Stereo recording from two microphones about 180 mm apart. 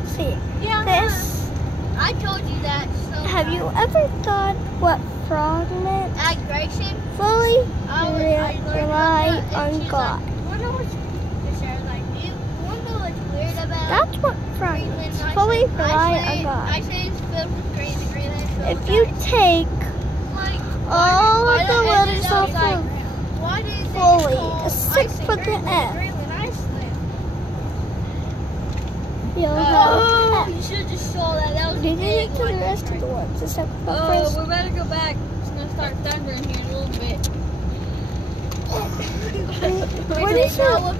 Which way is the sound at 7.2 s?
15° left (ahead or behind).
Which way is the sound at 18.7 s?
10° left (ahead or behind).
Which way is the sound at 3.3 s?
10° left (ahead or behind).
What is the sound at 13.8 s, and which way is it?
Speech, 10° left (ahead or behind).